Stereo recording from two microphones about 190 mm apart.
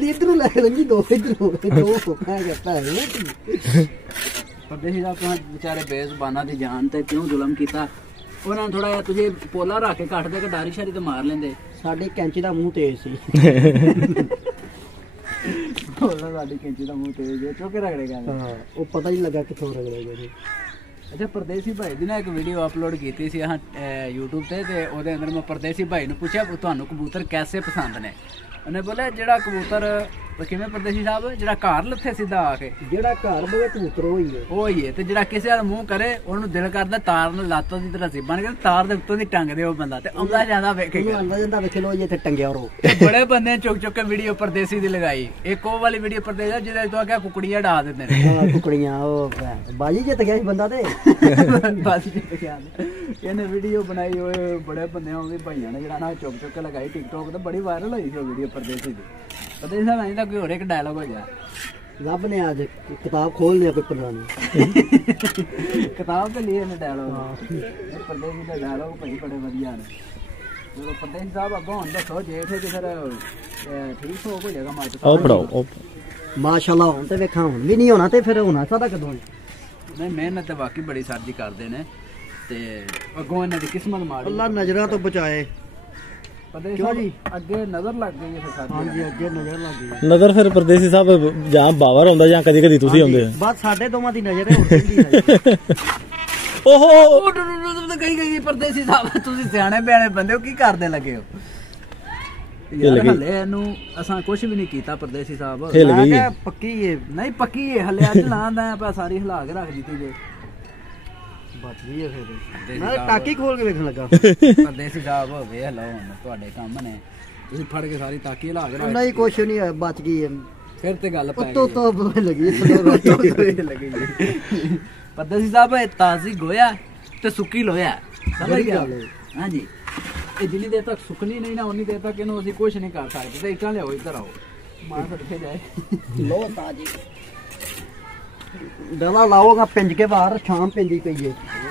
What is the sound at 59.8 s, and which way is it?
A man's voice, centre (ahead or behind).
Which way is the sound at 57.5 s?
20° left (ahead or behind).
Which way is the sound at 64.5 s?
35° left (ahead or behind).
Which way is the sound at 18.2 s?
35° right (ahead or behind).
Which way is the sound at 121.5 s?
25° left (ahead or behind).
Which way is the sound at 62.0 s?
35° right (ahead or behind).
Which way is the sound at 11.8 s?
30° right (ahead or behind).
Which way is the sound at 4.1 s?
25° left (ahead or behind).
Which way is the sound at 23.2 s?
Centre (ahead or behind).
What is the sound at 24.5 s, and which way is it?
A man's voice, 5° right (ahead or behind).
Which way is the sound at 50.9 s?
20° left (ahead or behind).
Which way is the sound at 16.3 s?
35° left (ahead or behind).